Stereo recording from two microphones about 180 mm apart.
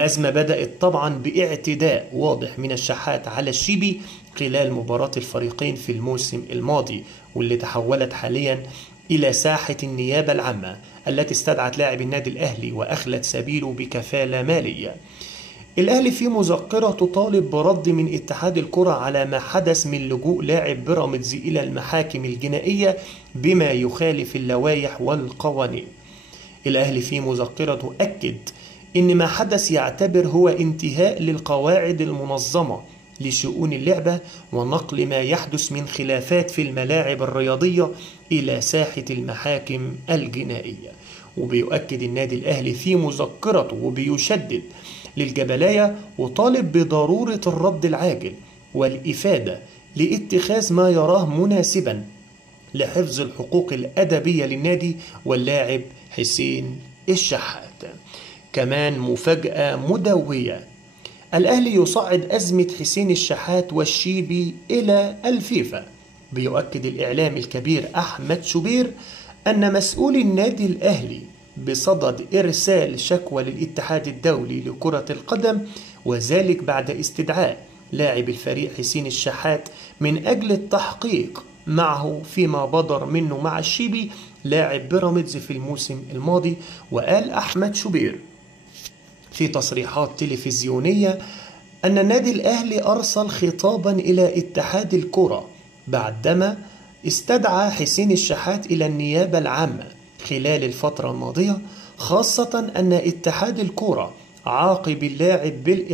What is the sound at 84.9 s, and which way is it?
Speech, 15° right (ahead or behind).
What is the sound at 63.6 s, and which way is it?
Speech, 10° right (ahead or behind).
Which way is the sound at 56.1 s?
25° right (ahead or behind).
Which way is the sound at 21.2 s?
10° right (ahead or behind).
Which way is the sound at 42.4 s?
10° right (ahead or behind).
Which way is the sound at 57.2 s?
5° right (ahead or behind).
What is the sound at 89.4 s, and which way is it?
Speech, 20° right (ahead or behind).